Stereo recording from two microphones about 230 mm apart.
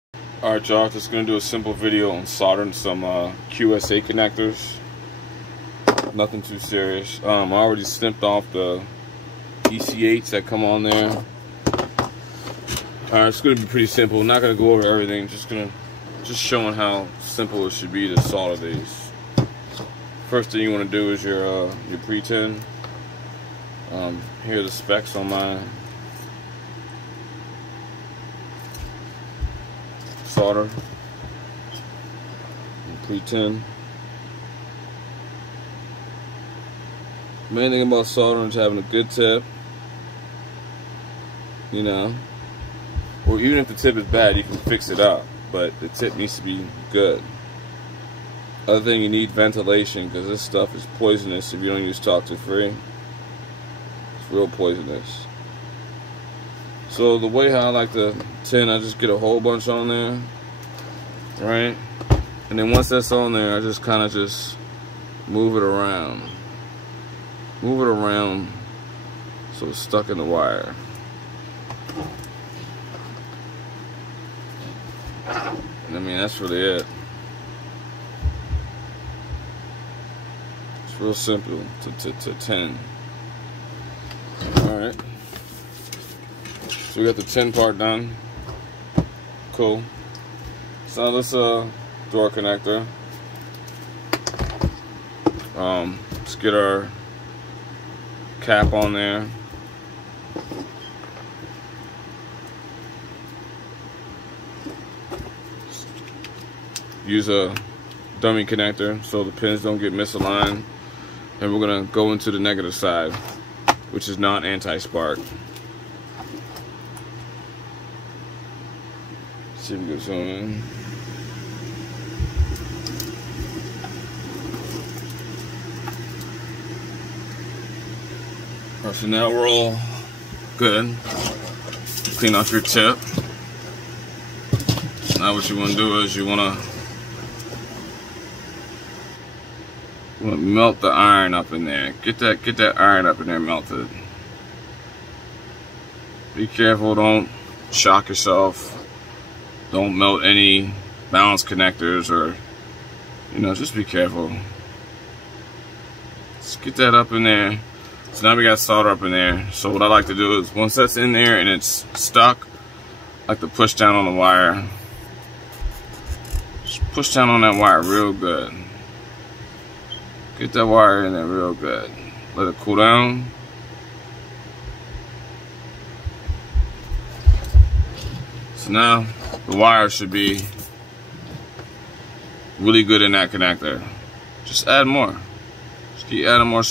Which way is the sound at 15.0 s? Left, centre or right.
Centre.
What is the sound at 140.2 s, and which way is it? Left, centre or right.
Speech, centre.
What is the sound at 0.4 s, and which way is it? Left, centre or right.
Speech, centre.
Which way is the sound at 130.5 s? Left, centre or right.
Centre.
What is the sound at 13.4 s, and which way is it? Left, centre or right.
Speech, left.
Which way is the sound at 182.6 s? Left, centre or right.
Centre.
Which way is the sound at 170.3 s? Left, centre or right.
Centre.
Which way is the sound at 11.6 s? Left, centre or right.
Centre.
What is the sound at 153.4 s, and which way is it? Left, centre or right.
Speech, centre.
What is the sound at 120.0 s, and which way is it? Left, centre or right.
Speech, centre.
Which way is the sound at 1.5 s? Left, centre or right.
Centre.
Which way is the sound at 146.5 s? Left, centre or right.
Centre.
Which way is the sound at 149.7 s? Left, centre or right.
Centre.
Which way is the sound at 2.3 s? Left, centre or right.
Centre.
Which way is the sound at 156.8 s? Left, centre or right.
Centre.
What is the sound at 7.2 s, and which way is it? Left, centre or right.
Speech, centre.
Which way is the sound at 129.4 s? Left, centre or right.
Left.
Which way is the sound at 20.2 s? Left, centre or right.
Centre.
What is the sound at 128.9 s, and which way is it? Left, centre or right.
Speech, centre.